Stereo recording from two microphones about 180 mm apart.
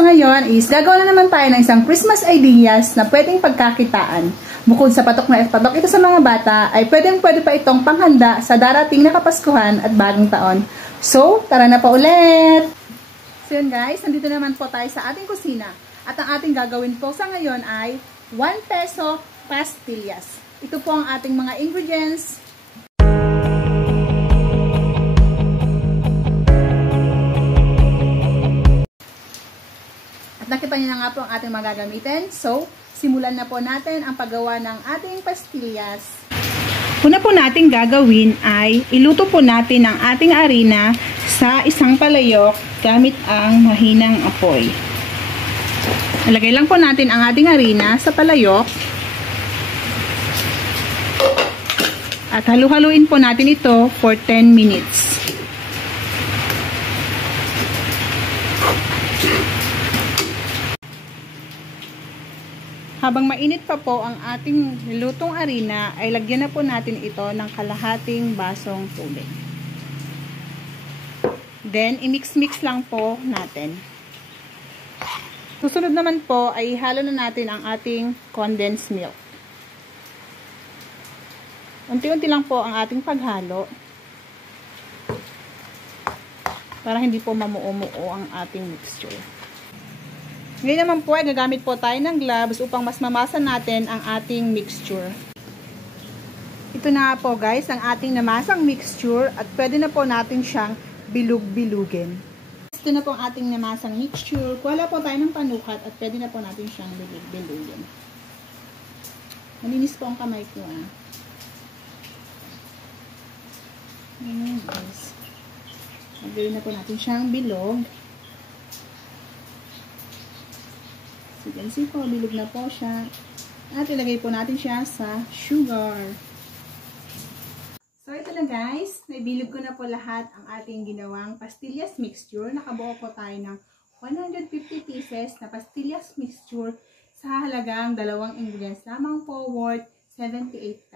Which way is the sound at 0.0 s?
15° right (ahead or behind).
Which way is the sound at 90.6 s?
Centre (ahead or behind).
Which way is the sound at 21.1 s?
15° right (ahead or behind).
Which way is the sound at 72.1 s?
Centre (ahead or behind).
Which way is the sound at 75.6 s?
10° right (ahead or behind).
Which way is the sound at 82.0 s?
10° right (ahead or behind).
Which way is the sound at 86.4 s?
5° right (ahead or behind).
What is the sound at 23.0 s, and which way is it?
Music, centre (ahead or behind).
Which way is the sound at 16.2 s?
15° right (ahead or behind).